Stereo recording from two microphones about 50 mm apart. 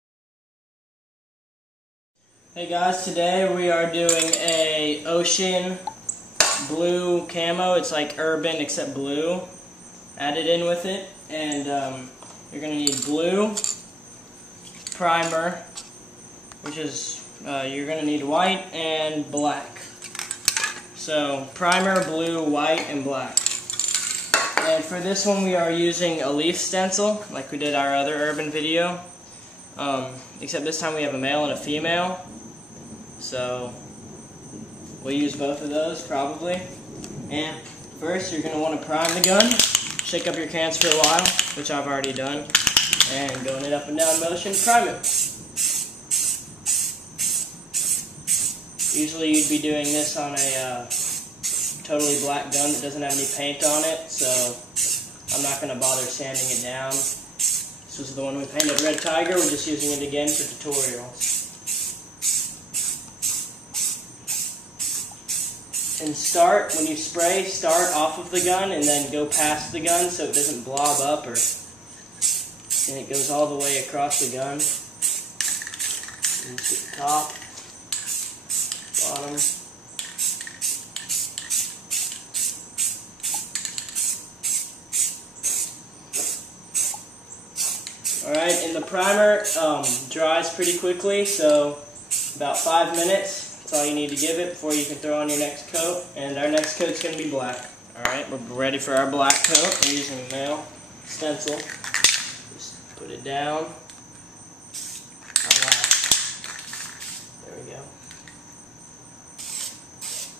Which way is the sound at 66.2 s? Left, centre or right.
Centre.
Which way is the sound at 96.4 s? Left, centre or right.
Centre.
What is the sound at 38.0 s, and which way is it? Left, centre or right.
Speech, centre.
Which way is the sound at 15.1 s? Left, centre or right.
Centre.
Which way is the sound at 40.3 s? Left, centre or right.
Centre.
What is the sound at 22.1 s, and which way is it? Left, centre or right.
Coin, centre.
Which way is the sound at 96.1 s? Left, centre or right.
Left.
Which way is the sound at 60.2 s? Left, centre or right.
Centre.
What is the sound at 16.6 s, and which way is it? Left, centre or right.
Speech, centre.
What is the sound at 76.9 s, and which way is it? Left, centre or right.
Speech, centre.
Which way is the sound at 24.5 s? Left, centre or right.
Centre.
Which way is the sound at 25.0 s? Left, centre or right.
Left.